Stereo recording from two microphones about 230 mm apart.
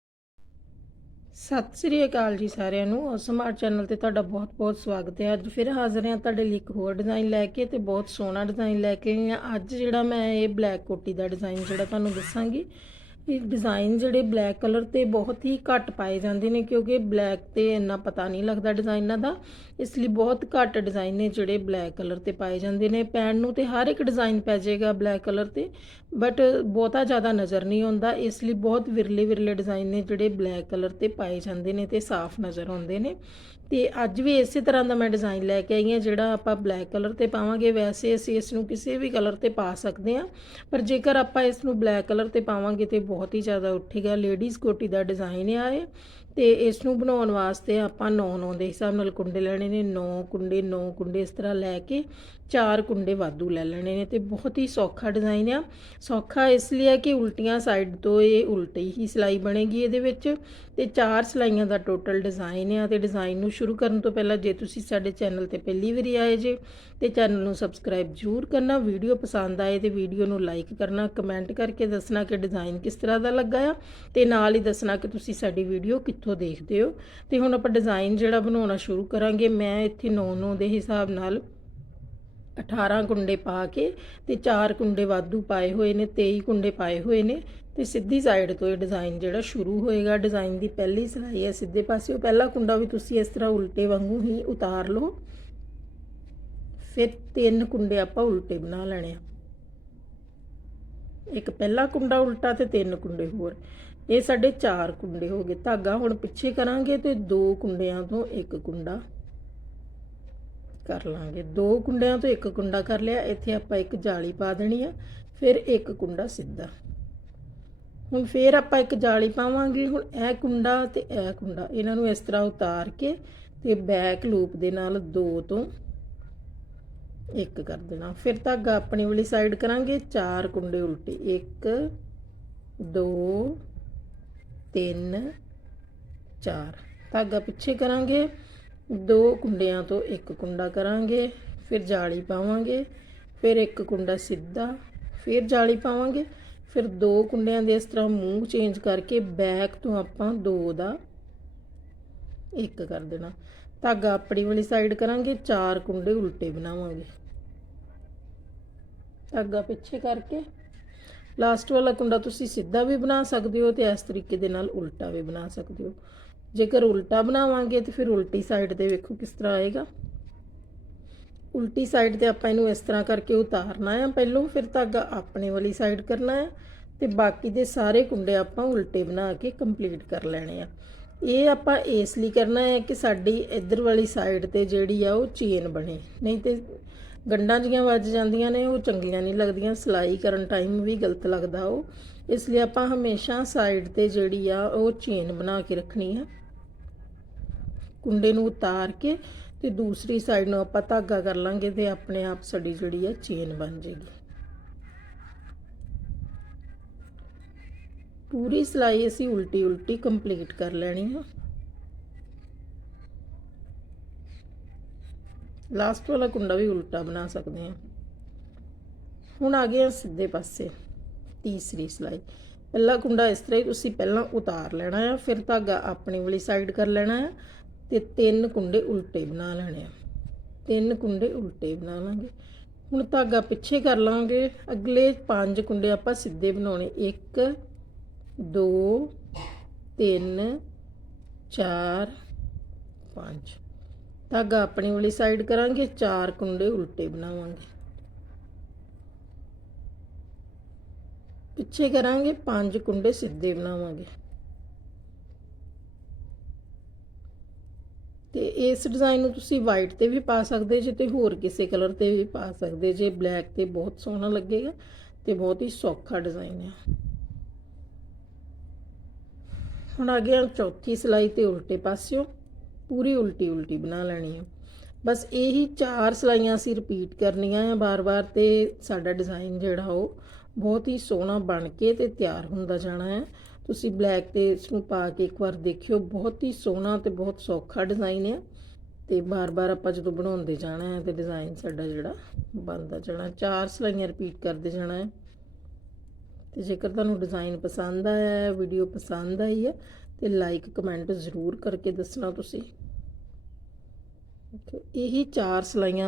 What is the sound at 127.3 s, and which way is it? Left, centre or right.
A woman's voice, centre.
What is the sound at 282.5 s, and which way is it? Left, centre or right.
Speech, centre.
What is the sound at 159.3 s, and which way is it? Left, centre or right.
A woman's voice, centre.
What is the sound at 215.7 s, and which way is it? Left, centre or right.
A woman's voice, centre.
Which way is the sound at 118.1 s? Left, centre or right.
Centre.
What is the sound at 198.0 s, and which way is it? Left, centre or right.
A woman's voice, centre.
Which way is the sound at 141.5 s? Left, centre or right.
Centre.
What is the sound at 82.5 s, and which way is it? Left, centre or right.
Speech, centre.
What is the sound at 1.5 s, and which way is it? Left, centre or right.
A woman's voice, centre.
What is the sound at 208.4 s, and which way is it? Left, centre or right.
A woman's voice, centre.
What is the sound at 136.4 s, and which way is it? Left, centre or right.
A woman's voice, centre.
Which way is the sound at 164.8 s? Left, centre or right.
Centre.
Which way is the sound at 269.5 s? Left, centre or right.
Centre.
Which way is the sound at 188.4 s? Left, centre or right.
Centre.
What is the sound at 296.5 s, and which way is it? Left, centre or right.
Speech, centre.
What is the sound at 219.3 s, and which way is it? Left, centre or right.
A woman's voice, centre.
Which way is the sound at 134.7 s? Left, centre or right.
Centre.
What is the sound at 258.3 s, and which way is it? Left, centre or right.
A woman's voice, centre.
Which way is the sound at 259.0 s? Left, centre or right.
Centre.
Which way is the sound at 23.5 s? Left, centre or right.
Centre.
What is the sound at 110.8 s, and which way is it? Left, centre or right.
A woman's voice, centre.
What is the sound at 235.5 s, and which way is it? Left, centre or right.
A woman's voice, centre.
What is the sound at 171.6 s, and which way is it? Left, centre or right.
A woman's voice, centre.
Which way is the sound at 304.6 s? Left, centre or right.
Centre.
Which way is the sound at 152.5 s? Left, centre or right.
Centre.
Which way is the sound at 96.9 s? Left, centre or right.
Centre.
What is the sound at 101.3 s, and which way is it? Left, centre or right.
A woman's voice, centre.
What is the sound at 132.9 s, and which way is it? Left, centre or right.
A woman's voice, centre.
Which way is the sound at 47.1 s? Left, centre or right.
Centre.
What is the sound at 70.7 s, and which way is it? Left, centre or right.
Speech, centre.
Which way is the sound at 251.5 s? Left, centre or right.
Centre.